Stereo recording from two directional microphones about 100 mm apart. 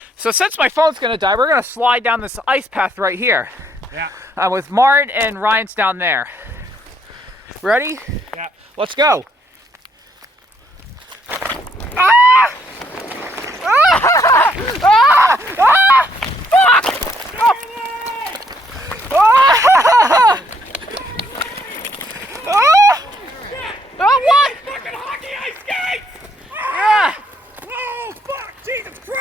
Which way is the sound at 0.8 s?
50° right (ahead or behind).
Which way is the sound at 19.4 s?
35° right (ahead or behind).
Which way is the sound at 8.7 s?
55° right (ahead or behind).